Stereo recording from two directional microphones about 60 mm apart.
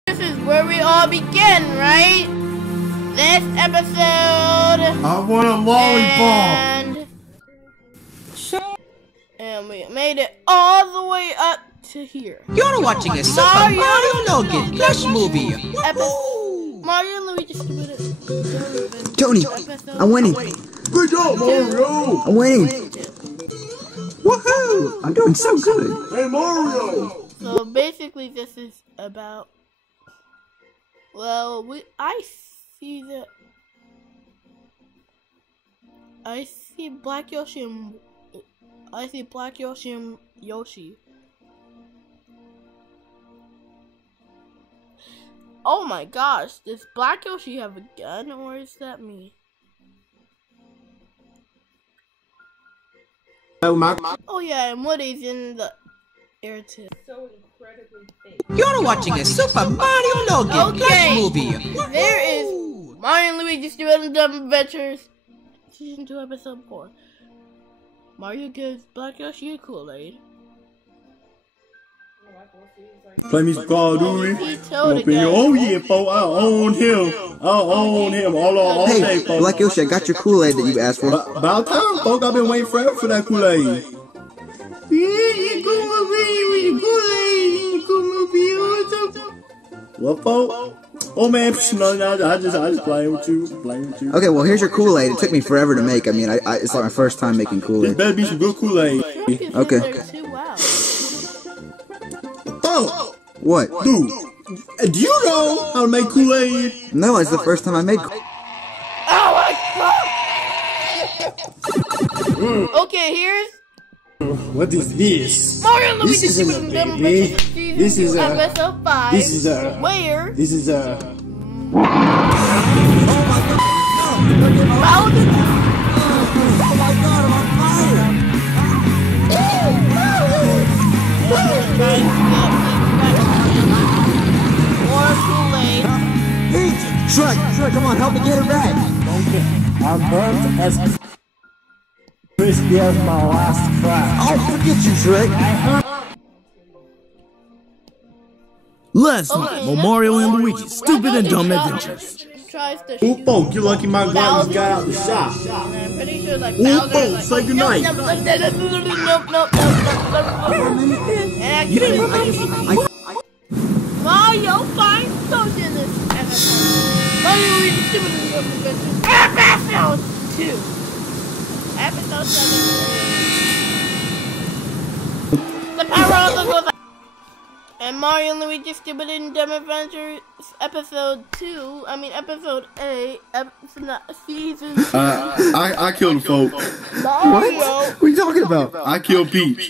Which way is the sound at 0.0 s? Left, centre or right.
Right.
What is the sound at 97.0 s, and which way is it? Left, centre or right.
Speech, centre.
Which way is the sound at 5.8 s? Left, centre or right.
Right.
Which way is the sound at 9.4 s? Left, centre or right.
Right.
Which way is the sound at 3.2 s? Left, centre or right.
Right.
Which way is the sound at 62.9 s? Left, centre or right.
Right.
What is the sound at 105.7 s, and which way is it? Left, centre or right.
Speech, centre.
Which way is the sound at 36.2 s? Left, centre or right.
Right.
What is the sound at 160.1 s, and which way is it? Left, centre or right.
Speech, right.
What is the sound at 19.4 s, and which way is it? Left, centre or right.
A woman's voice, right.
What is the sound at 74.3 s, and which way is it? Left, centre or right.
A woman's voice, right.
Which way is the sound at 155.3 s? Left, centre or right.
Right.